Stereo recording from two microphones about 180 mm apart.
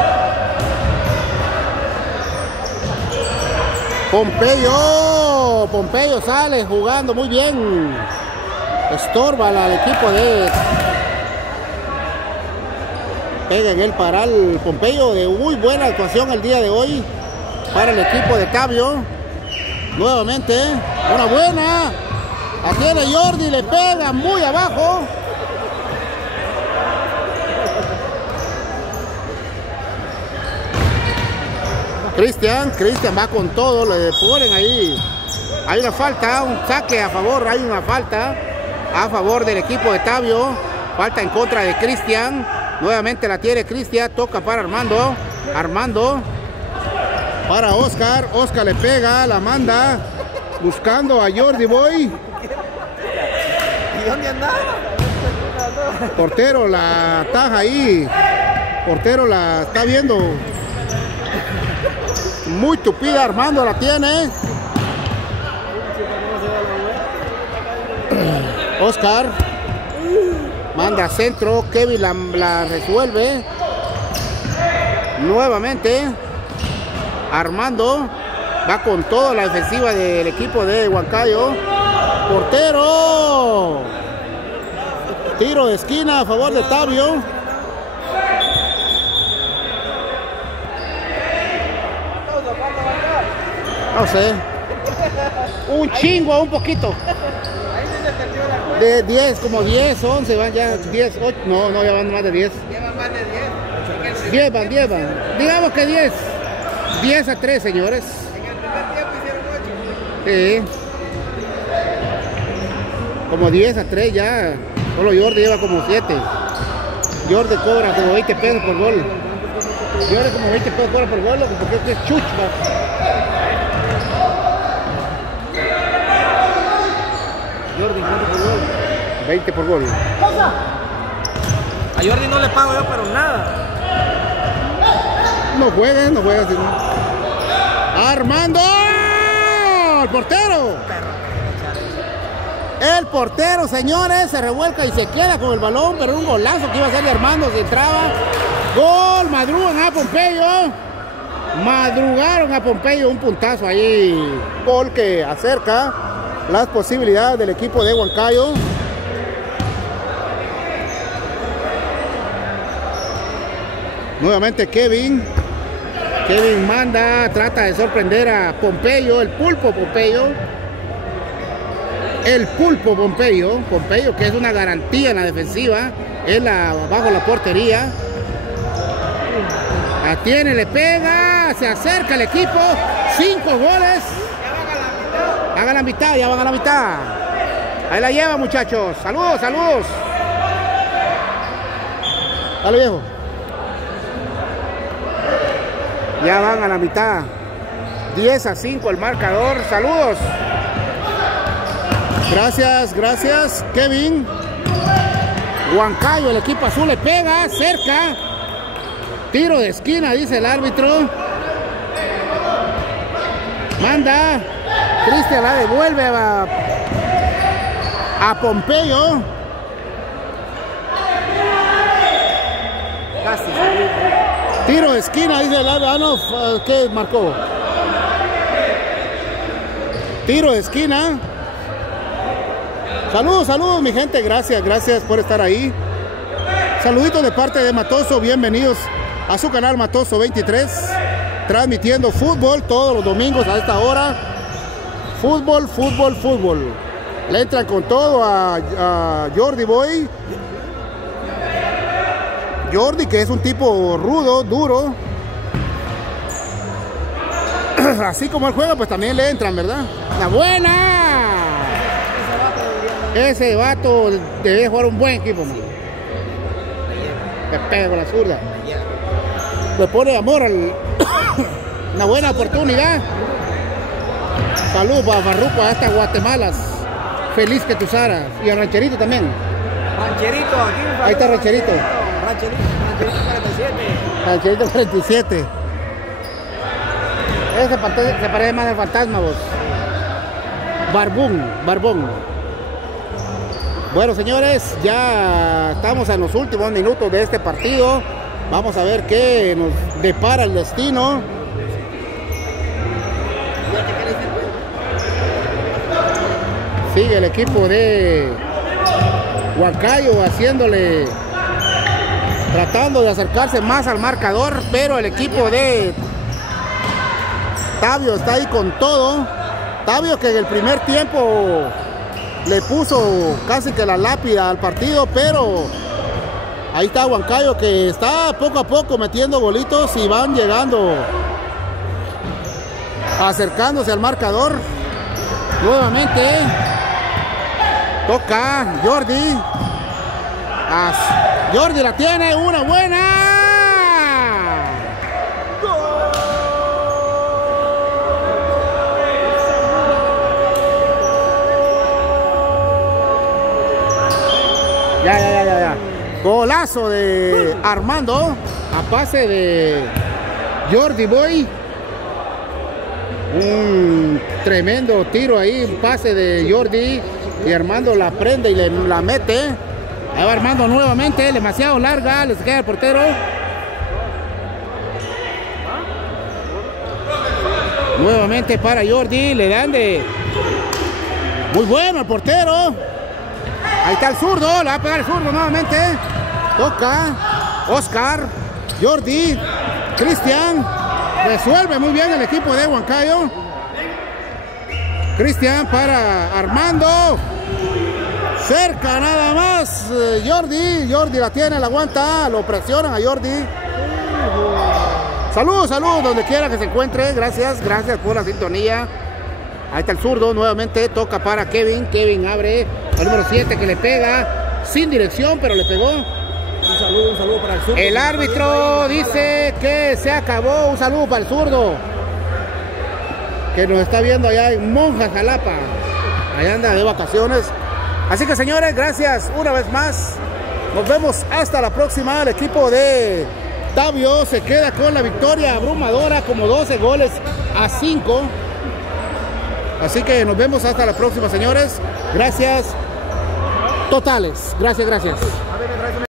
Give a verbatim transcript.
Pompeyo, Pompeyo sale jugando muy bien. Estorba al equipo de... Pega en el paral Pompeyo, de muy buena actuación el día de hoy para el equipo de Cabio. Nuevamente, una buena. La tiene Jordi, le pega muy abajo. Cristian, Cristian va con todo, le ponen ahí. Hay una falta, un saque a favor, hay una falta a favor del equipo de Tabio. Falta en contra de Cristian. Nuevamente la tiene Cristian, toca para Armando. Armando para Oscar. Oscar le pega, la manda buscando a Jordi Boy. ¿Y dónde andaba? Portero la taja ahí. Portero la está viendo. Muy tupida, Armando la tiene. Oscar manda centro, Kevin la, la resuelve. Nuevamente Armando va con toda la defensiva del equipo de Huancayo. Portero, tiro de esquina a favor de Tabio. No sé, un chingo, un poquito. De diez, como diez, once, van ya diez, ocho, no, no, ya van más de diez. Llevan más de diez. diez van, diez van. Digamos que diez. diez a tres, señores. En el primer tiempo hicieron ocho. Sí. Como diez a tres ya. Solo Jordi lleva como siete. Jordi cobra como veinte pesos por gol. Jordi como veinte pesos cobra por gol, porque es chuchba. Jordi, ¿cuánto por gol? veinte por gol. A Jordi no le pago yo, pero nada. No juegue, no juegue así. Armando, el portero. El portero, señores, se revuelca y se queda con el balón, pero un golazo que iba a ser de Armando si entraba. Gol, madrugan a Pompeyo. Madrugaron a Pompeyo, un puntazo ahí. Gol que acerca las posibilidades del equipo de Huancayo. Nuevamente Kevin. Kevin manda, trata de sorprender a Pompeyo, el pulpo Pompeyo. El pulpo Pompeyo. Pompeyo, que es una garantía en la defensiva. Es la, bajo la portería. La tiene, le pega. Se acerca el equipo. Cinco goles. Hagan la mitad, ya van a la mitad. Ahí la lleva, muchachos. Saludos, saludos. Dale, viejo. Ya van a la mitad. diez a cinco el marcador. Saludos. Gracias, gracias, Kevin. Huancayo, el equipo azul le pega, cerca. Tiro de esquina, dice el árbitro. Manda. Cristian la devuelve a, a Pompeyo. Casi. Tiro de esquina, dice el árbitro. Ah, no, ¿qué marcó? Tiro de esquina. Saludos, saludos mi gente, gracias, gracias por estar ahí. Saluditos de parte de Matoso, bienvenidos a su canal Matoso veintitrés, transmitiendo fútbol todos los domingos a esta hora. Fútbol, fútbol, fútbol. Le entran con todo a, a Jordi Boy. Jordi, que es un tipo rudo, duro. Así como él juega, pues también le entran, ¿verdad? ¡La buena! Ese vato debe jugar un buen equipo, man. Le pega con la zurda. Le pone amor al... Una buena oportunidad. Saludos para Farruco, a estas Guatemalas. Feliz que tú Sara. Y al Rancherito también. Rancherito, aquí. Ahí está Rancherito. Rancherito, Rancherito cuarenta y siete. Rancherito cuarenta y siete. Ese se, se parece más al fantasma, vos. Barbón, Barbón. Bueno, señores, ya estamos en los últimos minutos de este partido. Vamos a ver qué nos depara el destino. Sigue el equipo de Huancayo haciéndole, tratando de acercarse más al marcador, pero el equipo de Tabio está ahí con todo. Tabio que en el primer tiempo le puso casi que la lápida al partido, pero ahí está Huancayo que está poco a poco metiendo golitos y van llegando, acercándose al marcador. Nuevamente toca Jordi. As Jordi la tiene, una buena. Ya, ya, ya, ya, ya. Golazo de Armando a pase de Jordi Boy. Un tremendo tiro ahí, un pase de Jordi y Armando la prende y le, la mete. Ahí va Armando nuevamente, demasiado larga, le queda el portero. Nuevamente para Jordi, le dan de... Muy bueno el portero. Ahí está el zurdo, le va a pegar el zurdo nuevamente. Toca Oscar, Jordi, Cristian. Resuelve muy bien el equipo de Huancayo. Cristian para Armando. Cerca nada más Jordi. Jordi la tiene, la aguanta. Lo presionan a Jordi. Saludos, saludos donde quiera que se encuentre. Gracias, gracias por la sintonía. Ahí está el zurdo nuevamente. Toca para Kevin. Kevin abre al número siete que le pega. Sin dirección, pero le pegó. Un saludo, un saludo para el zurdo. El árbitro dice que se acabó. Un saludo para el zurdo, que nos está viendo allá en Monja, Jalapa. Allá anda de vacaciones. Así que señores, gracias una vez más. Nos vemos hasta la próxima. El equipo de Tabio se queda con la victoria abrumadora, como doce goles a cinco. Así que nos vemos hasta la próxima, señores. Gracias totales. Gracias, gracias.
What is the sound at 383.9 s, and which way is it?
A man's voice, 15° left (ahead or behind).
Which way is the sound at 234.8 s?
45° left (ahead or behind).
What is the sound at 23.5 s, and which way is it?
A man's voice, 30° left (ahead or behind).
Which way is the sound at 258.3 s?
10° left (ahead or behind).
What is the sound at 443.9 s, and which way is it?
Speech, 30° left (ahead or behind).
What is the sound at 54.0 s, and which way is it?
Speech, 20° right (ahead or behind).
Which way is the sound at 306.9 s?
45° right (ahead or behind).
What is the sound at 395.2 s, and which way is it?
Speech, 55° left (ahead or behind).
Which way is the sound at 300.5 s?
25° right (ahead or behind).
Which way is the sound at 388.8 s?
45° left (ahead or behind).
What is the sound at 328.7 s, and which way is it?
Speech, 30° left (ahead or behind).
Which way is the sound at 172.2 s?
65° right (ahead or behind).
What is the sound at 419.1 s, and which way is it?
A man's voice, 10° right (ahead or behind).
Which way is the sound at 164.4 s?
50° left (ahead or behind).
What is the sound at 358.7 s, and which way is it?
Speech, 40° right (ahead or behind).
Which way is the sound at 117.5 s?
45° right (ahead or behind).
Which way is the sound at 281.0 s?
65° right (ahead or behind).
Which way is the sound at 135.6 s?
70° left (ahead or behind).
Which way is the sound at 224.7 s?
55° left (ahead or behind).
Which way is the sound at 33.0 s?
25° left (ahead or behind).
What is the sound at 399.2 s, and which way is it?
A man's voice, 45° left (ahead or behind).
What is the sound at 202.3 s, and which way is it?
A man's voice, 50° left (ahead or behind).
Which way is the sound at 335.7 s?
30° right (ahead or behind).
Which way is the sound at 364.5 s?
55° right (ahead or behind).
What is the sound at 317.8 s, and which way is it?
Speech, 15° left (ahead or behind).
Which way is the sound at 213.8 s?
50° right (ahead or behind).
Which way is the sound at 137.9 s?
50° left (ahead or behind).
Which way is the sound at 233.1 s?
35° left (ahead or behind).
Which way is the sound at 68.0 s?
35° left (ahead or behind).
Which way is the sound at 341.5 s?
35° left (ahead or behind).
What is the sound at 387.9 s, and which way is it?
Speech, 10° left (ahead or behind).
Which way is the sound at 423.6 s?
50° right (ahead or behind).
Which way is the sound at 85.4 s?
35° left (ahead or behind).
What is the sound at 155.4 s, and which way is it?
Speech, 15° left (ahead or behind).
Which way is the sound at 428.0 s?
15° left (ahead or behind).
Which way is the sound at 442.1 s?
40° left (ahead or behind).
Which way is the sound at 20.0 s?
35° left (ahead or behind).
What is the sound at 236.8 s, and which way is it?
Speech, 50° left (ahead or behind).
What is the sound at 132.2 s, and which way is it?
Speech, 35° right (ahead or behind).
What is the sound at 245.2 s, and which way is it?
Speech, 30° left (ahead or behind).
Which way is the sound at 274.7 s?
40° right (ahead or behind).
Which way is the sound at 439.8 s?
55° left (ahead or behind).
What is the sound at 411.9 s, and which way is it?
Speech, 35° right (ahead or behind).